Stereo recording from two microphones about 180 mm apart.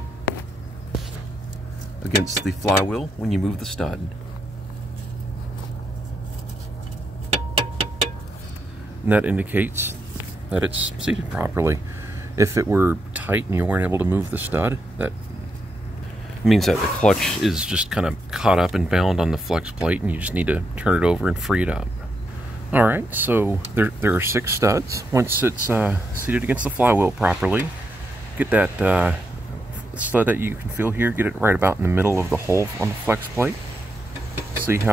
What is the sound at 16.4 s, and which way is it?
Speech, centre (ahead or behind).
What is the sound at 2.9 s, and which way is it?
Speech, centre (ahead or behind).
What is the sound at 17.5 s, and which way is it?
Speech, 5° right (ahead or behind).